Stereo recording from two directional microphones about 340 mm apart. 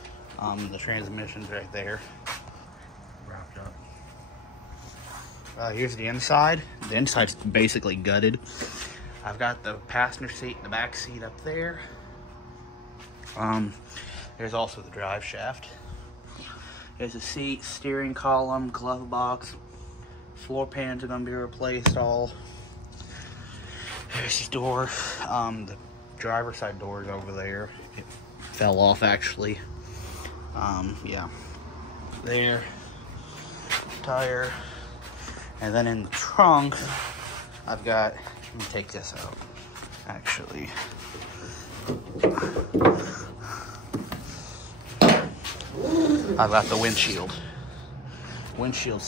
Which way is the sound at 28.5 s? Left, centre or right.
Left.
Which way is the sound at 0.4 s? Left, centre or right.
Left.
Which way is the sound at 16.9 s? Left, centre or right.
Centre.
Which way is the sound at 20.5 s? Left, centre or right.
Centre.